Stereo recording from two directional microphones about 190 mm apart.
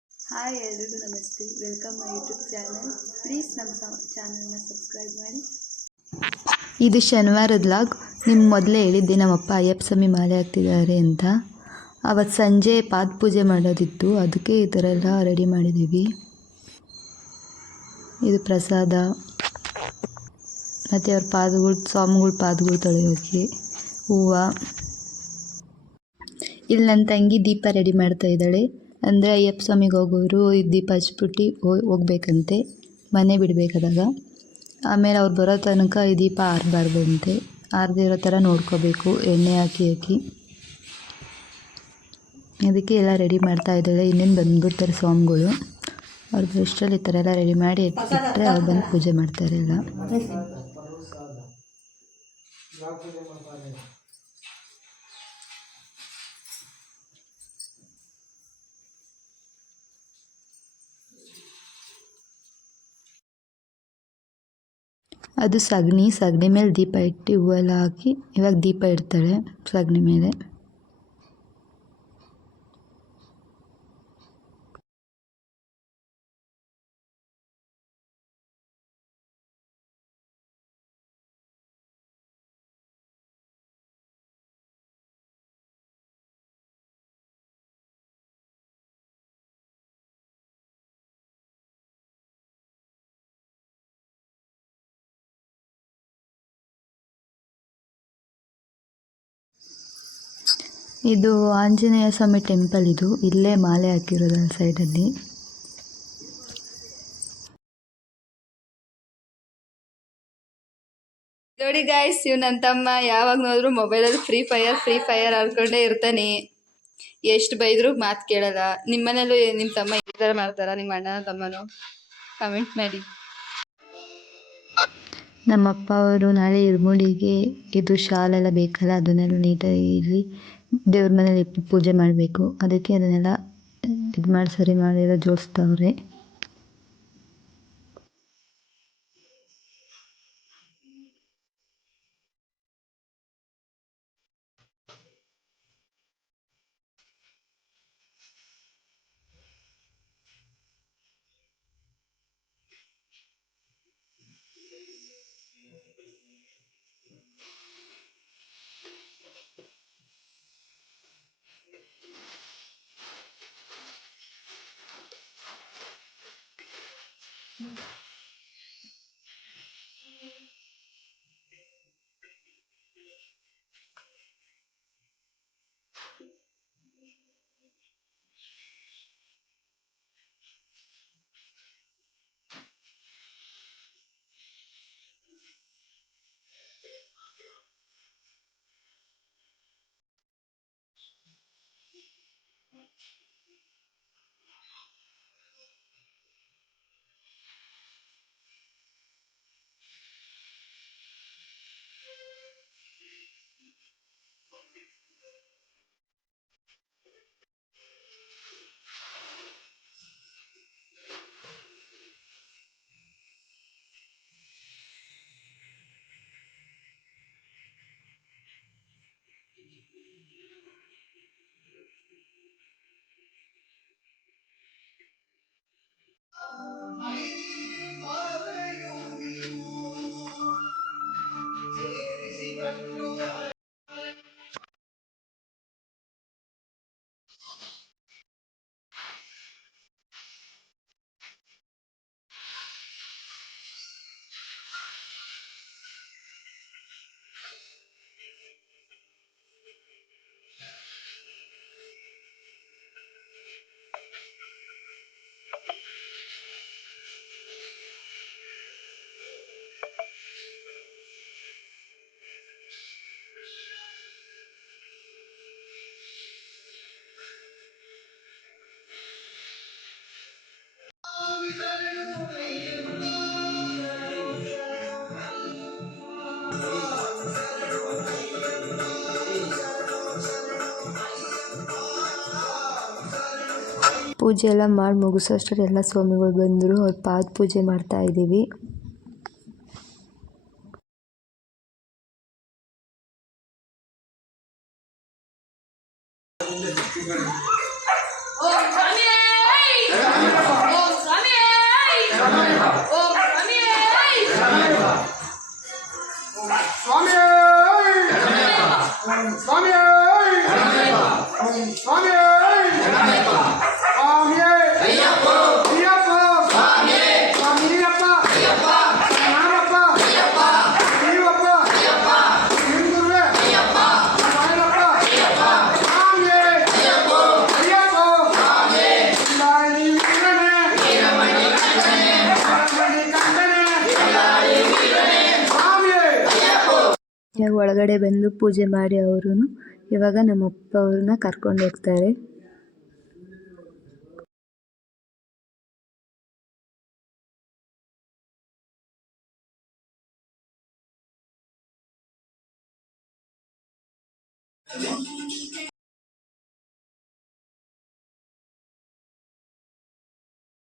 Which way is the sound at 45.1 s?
15° left (ahead or behind).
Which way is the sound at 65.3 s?
20° left (ahead or behind).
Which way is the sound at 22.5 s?
15° left (ahead or behind).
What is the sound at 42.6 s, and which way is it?
Speech, 15° left (ahead or behind).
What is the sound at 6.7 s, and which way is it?
A woman's voice, 20° left (ahead or behind).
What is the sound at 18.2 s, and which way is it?
A woman's voice, 15° left (ahead or behind).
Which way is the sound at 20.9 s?
15° left (ahead or behind).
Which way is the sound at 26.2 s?
20° left (ahead or behind).